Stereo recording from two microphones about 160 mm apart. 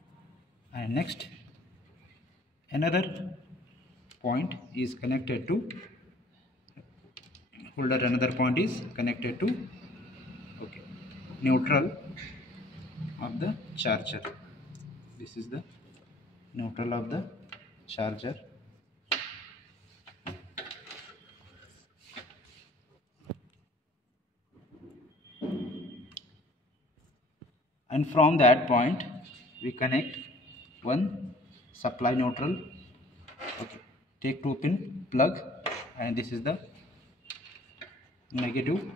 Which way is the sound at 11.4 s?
80° left.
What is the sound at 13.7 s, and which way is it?
Speech, 90° left.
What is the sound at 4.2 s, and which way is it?
Speech, 80° left.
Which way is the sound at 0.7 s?
90° left.